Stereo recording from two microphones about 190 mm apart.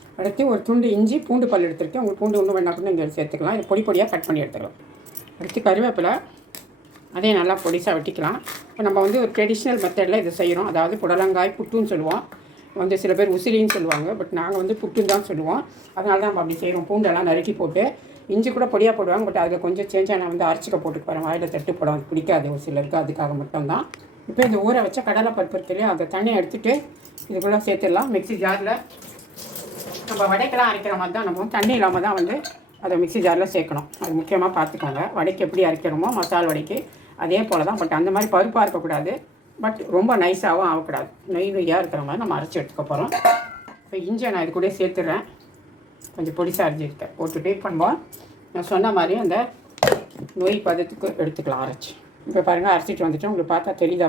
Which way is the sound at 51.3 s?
25° right (ahead or behind).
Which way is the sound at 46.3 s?
Centre (ahead or behind).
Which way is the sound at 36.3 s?
10° right (ahead or behind).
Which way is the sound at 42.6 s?
5° left (ahead or behind).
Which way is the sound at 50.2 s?
10° left (ahead or behind).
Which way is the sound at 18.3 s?
20° right (ahead or behind).